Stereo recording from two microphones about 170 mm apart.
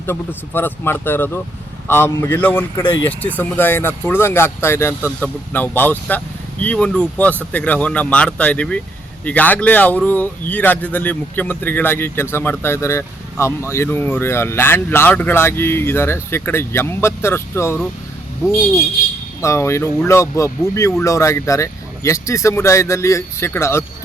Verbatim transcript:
ಬಿಟ್ಟು ಶಿಫಾರಸು ಮಾಡ್ತಾ ಇರೋದು ಎಲ್ಲೋ ಒಂದು ಕಡೆ ಎಸ್ ಟಿ ಸಮುದಾಯನ ತುಳಿದಂಗೆ ಆಗ್ತಾ ಇದೆ ಅಂತಂತಬಿಟ್ಟು ನಾವು ಭಾವಿಸ್ತಾ ಈ ಒಂದು ಉಪವಾಸ ಸತ್ಯಾಗ್ರಹವನ್ನು ಮಾಡ್ತಾ ಇದ್ದೀವಿ. ಈಗಾಗಲೇ ಅವರು ಈ ರಾಜ್ಯದಲ್ಲಿ ಮುಖ್ಯಮಂತ್ರಿಗಳಾಗಿ ಕೆಲಸ ಮಾಡ್ತಾ ಇದ್ದಾರೆ, ಏನು ಲ್ಯಾಂಡ್ ಲಾರ್ಡ್ಗಳಾಗಿ ಇದ್ದಾರೆ. ಶೇಕಡ ಎಂಬತ್ತರಷ್ಟು ಅವರು ಭೂ ಏನು ಉಳ್ಳ ಭೂಮಿ ಉಳ್ಳವರಾಗಿದ್ದಾರೆ. ಎಸ್ ಟಿ ಸಮುದಾಯದಲ್ಲಿ ಶೇಕಡ ಹತ್ತು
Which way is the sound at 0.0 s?
15° left (ahead or behind).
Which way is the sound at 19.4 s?
15° left (ahead or behind).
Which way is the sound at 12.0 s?
15° left (ahead or behind).